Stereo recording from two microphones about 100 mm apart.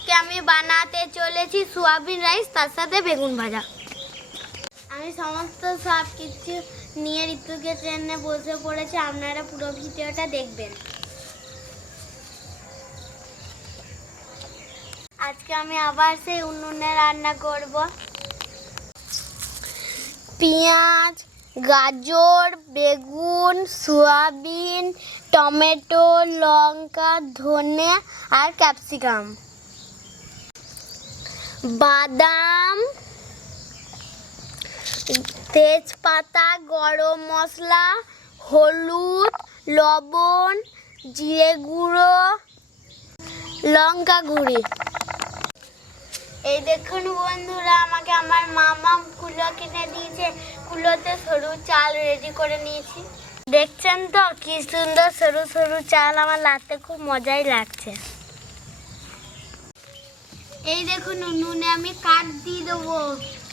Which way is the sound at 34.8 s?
5° left (ahead or behind).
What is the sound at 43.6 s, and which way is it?
Speech, 40° left (ahead or behind).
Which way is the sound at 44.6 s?
5° right (ahead or behind).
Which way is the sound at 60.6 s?
5° left (ahead or behind).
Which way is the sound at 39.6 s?
40° left (ahead or behind).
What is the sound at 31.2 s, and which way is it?
Speech, 40° left (ahead or behind).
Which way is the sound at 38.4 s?
45° left (ahead or behind).